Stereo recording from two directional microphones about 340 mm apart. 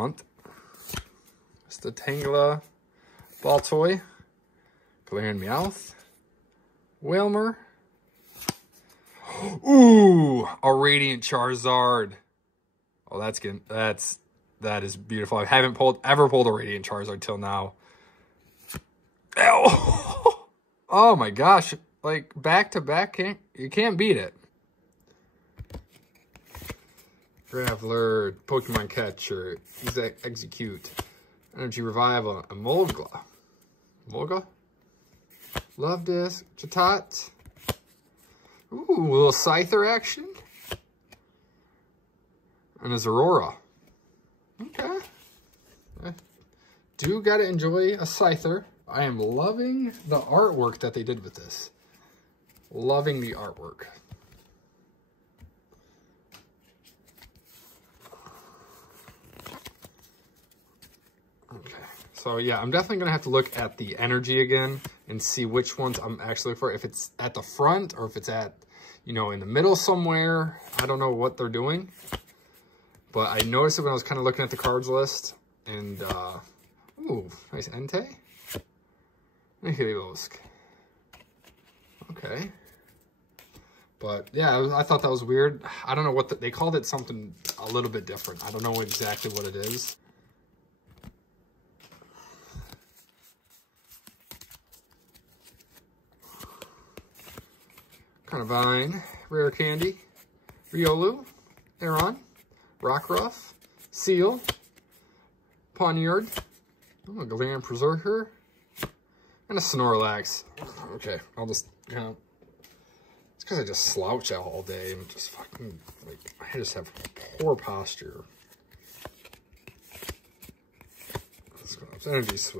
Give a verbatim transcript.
It's the Tangela Baltoy, Galarian Meowth, Wailmer. Ooh, a Radiant Charizard. Oh, that's good. That's that is beautiful. I haven't pulled ever pulled a Radiant Charizard till now. Oh, oh my gosh! Like back to back, can't you can't beat it. Graveler, Pokemon Catcher, Execute, Energy Revival, Emolga, Emolga, Love Disc, Chatot. Ooh, a little Scyther action. And a Zeraora. Okay. I do gotta enjoy a Scyther. I am loving the artwork that they did with this. Loving the artwork. Okay. So yeah, I'm definitely gonna have to look at the energy again and see which ones I'm actually looking for. If it's at the front or if it's at, you know, in the middle somewhere. I don't know what they're doing. But I noticed it when I was kind of looking at the cards list. And, uh, ooh, nice Entei. Heliolisk. Okay. But, yeah, I thought that was weird. I don't know what, the, they called it something a little bit different. I don't know exactly what it is. Carnivine, Rare Candy, Riolu, Aeron, Rockruff, Seal, Pawniard, oh, a Galarian Berserker, and a Snorlax. Okay, I'll just, you know, it's because I just slouch out all day and just fucking, like, I just have poor posture. Let's go. Energy Switch.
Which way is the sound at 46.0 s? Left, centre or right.
Centre.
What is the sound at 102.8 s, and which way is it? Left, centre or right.
Speech, centre.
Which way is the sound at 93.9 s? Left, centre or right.
Centre.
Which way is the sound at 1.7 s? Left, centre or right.
Centre.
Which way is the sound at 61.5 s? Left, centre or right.
Centre.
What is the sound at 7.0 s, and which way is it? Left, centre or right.
Speech, centre.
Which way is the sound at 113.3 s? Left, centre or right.
Centre.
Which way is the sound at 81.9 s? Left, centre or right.
Centre.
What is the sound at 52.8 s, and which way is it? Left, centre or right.
Speech, centre.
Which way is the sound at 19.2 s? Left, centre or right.
Centre.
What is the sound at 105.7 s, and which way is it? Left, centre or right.
Speech, centre.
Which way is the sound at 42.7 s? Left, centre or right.
Centre.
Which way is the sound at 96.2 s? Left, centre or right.
Centre.